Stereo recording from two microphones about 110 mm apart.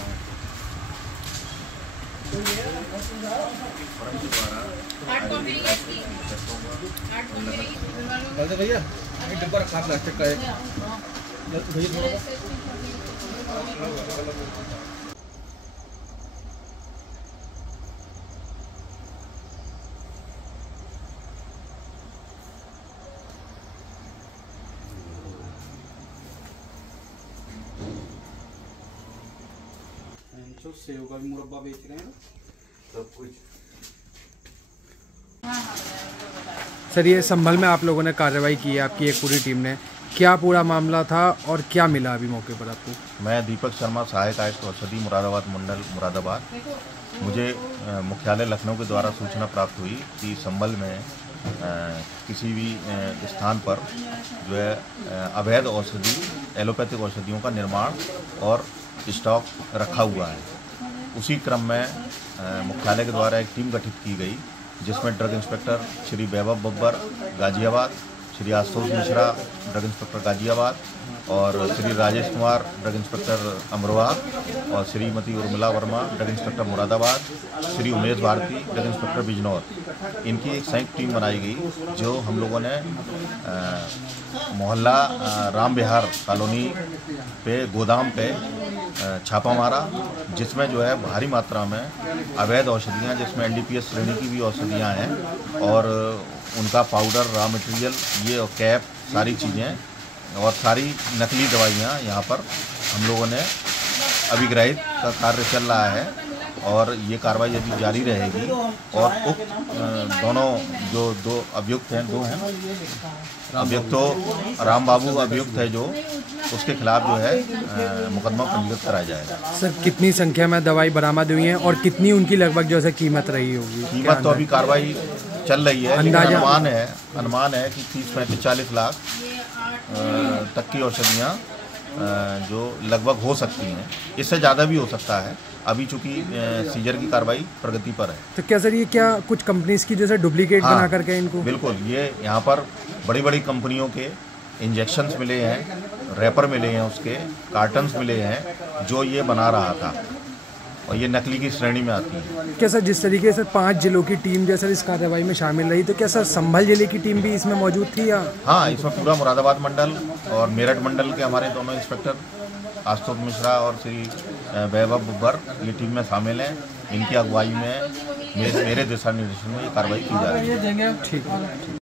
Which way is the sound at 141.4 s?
10° left (ahead or behind).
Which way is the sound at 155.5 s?
25° left (ahead or behind).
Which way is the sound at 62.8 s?
10° left (ahead or behind).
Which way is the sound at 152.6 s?
20° left (ahead or behind).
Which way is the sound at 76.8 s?
5° left (ahead or behind).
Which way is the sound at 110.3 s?
5° left (ahead or behind).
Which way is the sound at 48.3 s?
5° left (ahead or behind).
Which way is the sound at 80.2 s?
10° left (ahead or behind).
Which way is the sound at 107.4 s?
5° left (ahead or behind).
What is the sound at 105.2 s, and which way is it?
Speech, 5° left (ahead or behind).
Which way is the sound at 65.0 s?
10° left (ahead or behind).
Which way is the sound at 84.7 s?
10° left (ahead or behind).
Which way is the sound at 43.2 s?
10° left (ahead or behind).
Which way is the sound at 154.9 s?
40° left (ahead or behind).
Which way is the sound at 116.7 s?
5° left (ahead or behind).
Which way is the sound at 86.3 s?
10° left (ahead or behind).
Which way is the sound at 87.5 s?
5° left (ahead or behind).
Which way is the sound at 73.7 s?
10° left (ahead or behind).